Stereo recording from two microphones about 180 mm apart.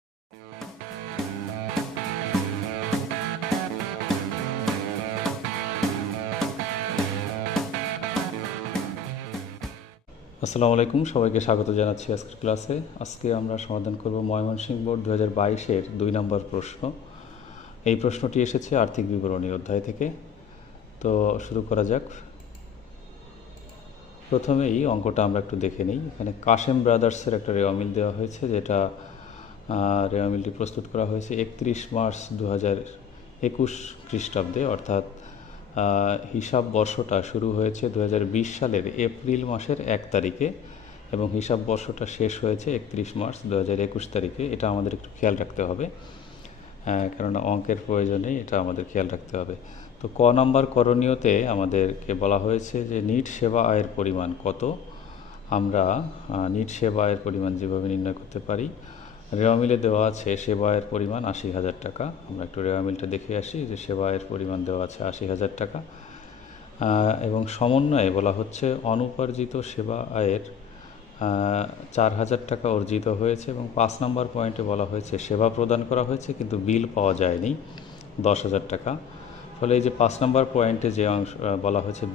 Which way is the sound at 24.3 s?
40° left (ahead or behind).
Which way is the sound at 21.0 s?
45° left (ahead or behind).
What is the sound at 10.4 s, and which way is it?
Speech, 40° left (ahead or behind).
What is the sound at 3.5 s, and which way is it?
Music, centre (ahead or behind).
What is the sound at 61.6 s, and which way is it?
Speech, 40° left (ahead or behind).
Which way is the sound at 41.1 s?
40° left (ahead or behind).